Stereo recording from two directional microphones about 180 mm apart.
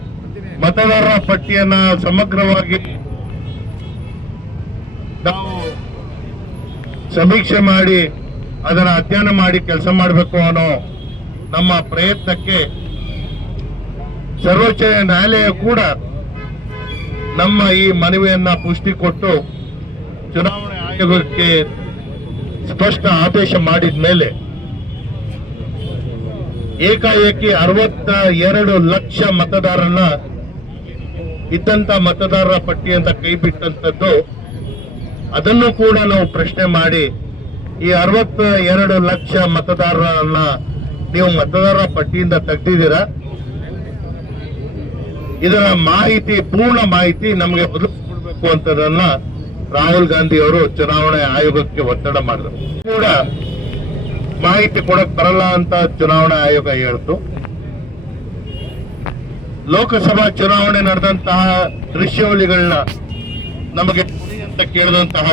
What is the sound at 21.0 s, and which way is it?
A man's voice, 20° right (ahead or behind).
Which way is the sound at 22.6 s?
20° right (ahead or behind).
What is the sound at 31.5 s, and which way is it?
A man's voice, 25° right (ahead or behind).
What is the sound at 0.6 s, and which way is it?
A man's voice, 20° right (ahead or behind).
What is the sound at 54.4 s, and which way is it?
A man's voice, 20° right (ahead or behind).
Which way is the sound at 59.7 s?
25° right (ahead or behind).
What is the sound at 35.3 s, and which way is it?
A man's voice, 25° right (ahead or behind).